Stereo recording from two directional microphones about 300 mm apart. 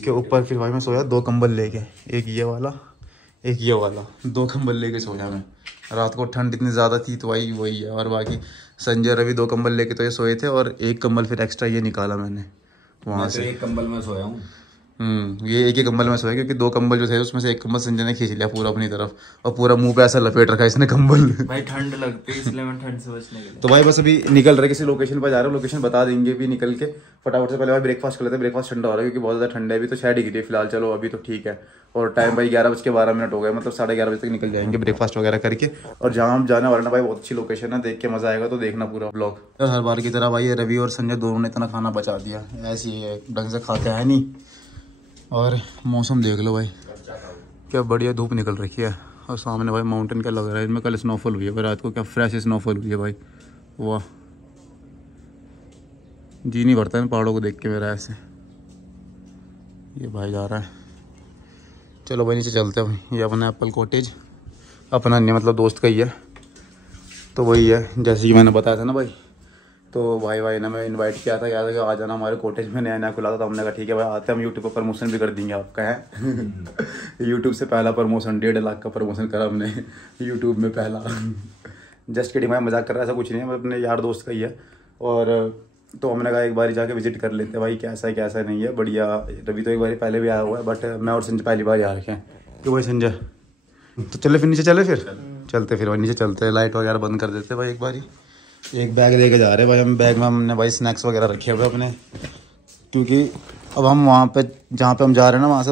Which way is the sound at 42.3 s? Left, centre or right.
Centre.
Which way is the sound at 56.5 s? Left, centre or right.
Centre.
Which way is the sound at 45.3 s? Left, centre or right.
Centre.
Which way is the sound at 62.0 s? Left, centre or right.
Centre.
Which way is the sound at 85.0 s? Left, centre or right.
Centre.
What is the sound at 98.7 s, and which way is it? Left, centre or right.
A man's voice, right.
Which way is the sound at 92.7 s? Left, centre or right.
Centre.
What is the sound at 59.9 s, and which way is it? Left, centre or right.
A man's voice, centre.